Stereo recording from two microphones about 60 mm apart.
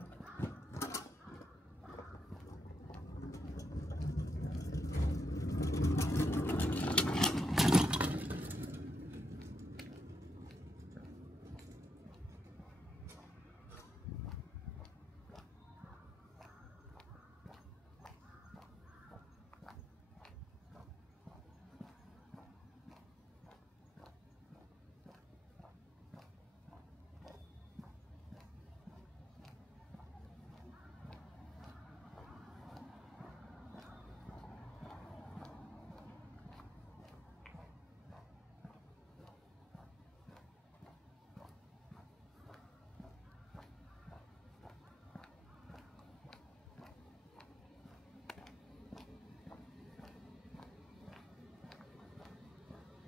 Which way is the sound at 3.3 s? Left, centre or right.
Left.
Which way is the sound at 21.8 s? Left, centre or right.
Centre.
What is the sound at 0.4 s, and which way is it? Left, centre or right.
Mechanisms, left.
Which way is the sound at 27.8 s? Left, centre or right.
Centre.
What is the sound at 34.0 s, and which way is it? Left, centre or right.
Vehicle, centre.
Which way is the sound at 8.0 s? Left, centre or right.
Right.